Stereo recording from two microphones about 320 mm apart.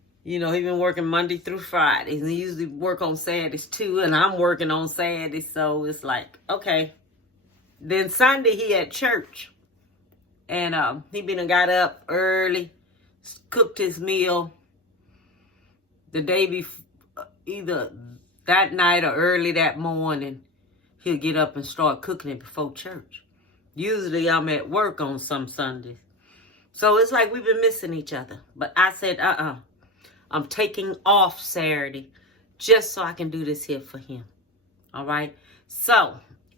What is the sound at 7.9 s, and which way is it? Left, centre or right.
Speech, centre.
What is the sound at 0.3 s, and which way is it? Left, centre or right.
Speech, centre.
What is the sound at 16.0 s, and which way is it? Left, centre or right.
A man's voice, centre.